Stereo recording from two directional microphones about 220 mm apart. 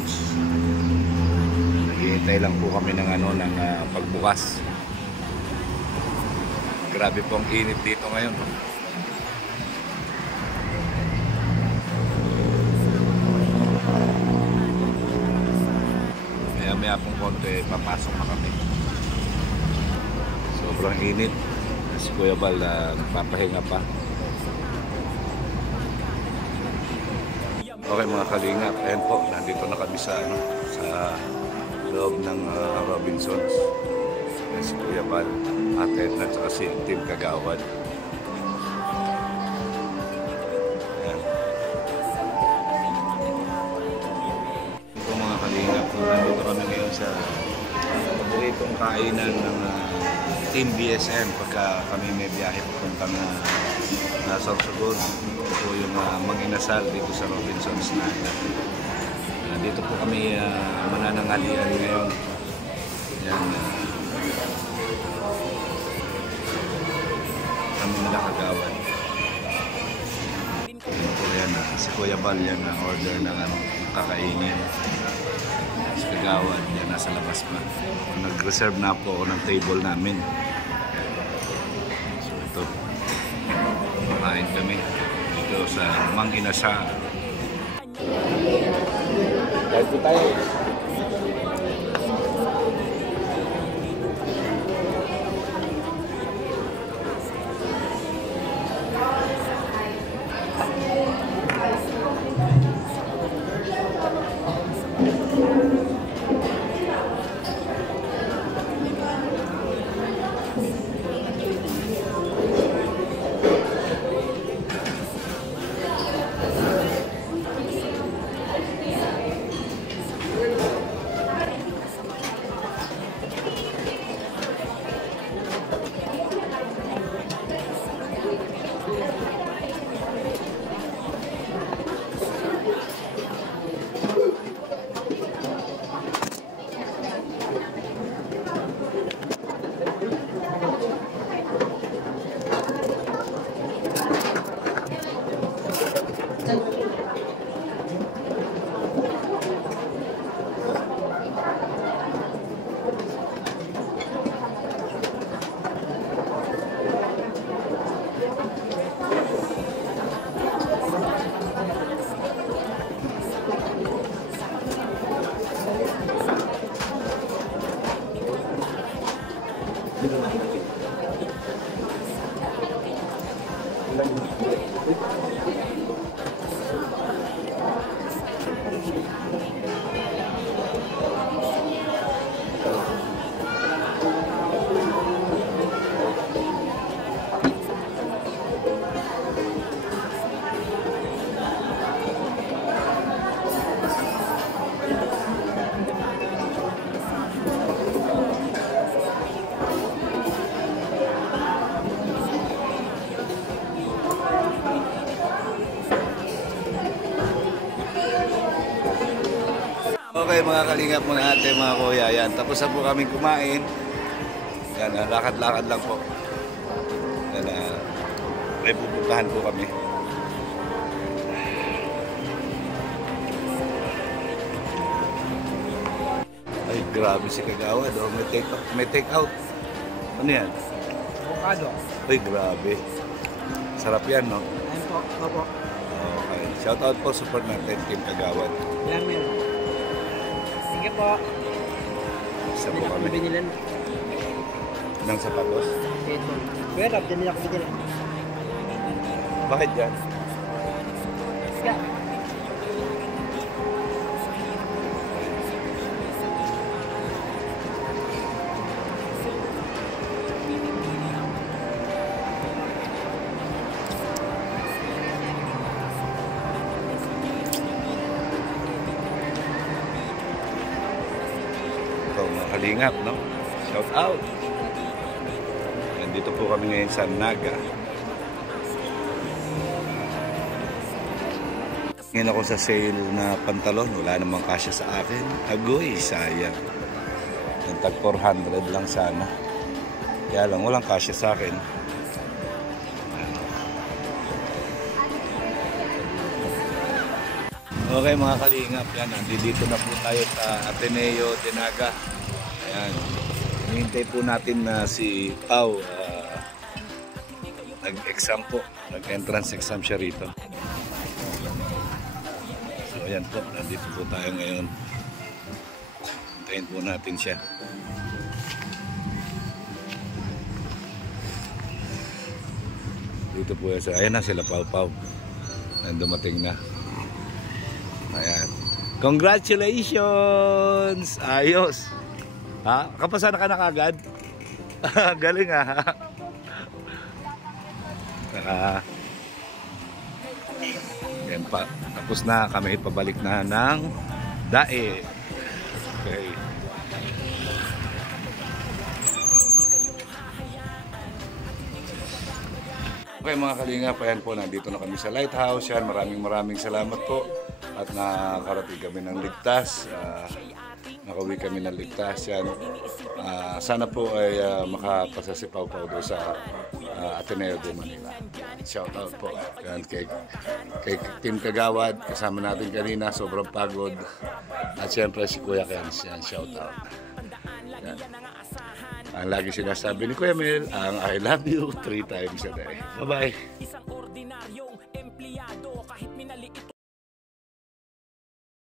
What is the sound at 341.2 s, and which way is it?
Music, 10° left (ahead or behind).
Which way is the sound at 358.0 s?
5° right (ahead or behind).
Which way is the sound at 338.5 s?
10° left (ahead or behind).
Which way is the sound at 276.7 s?
10° left (ahead or behind).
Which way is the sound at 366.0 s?
Centre (ahead or behind).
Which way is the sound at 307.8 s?
10° left (ahead or behind).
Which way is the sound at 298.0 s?
Centre (ahead or behind).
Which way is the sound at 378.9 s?
Centre (ahead or behind).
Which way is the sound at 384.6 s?
Centre (ahead or behind).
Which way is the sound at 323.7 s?
25° left (ahead or behind).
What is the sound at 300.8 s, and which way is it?
Speech, 5° right (ahead or behind).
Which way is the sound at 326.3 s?
25° left (ahead or behind).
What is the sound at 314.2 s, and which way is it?
Speech, centre (ahead or behind).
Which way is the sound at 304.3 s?
10° left (ahead or behind).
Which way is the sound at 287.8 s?
10° left (ahead or behind).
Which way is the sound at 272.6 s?
Centre (ahead or behind).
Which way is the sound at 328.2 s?
20° left (ahead or behind).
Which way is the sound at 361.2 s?
Centre (ahead or behind).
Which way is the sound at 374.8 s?
25° left (ahead or behind).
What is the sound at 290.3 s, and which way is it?
Speech, 10° left (ahead or behind).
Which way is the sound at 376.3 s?
Centre (ahead or behind).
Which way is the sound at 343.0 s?
10° left (ahead or behind).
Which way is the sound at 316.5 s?
5° left (ahead or behind).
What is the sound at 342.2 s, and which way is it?
A man's voice, 15° left (ahead or behind).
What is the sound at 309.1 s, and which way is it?
Speech, centre (ahead or behind).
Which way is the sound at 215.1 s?
5° left (ahead or behind).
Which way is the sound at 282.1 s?
10° left (ahead or behind).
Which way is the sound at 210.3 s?
5° right (ahead or behind).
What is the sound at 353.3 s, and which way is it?
Speech, 5° right (ahead or behind).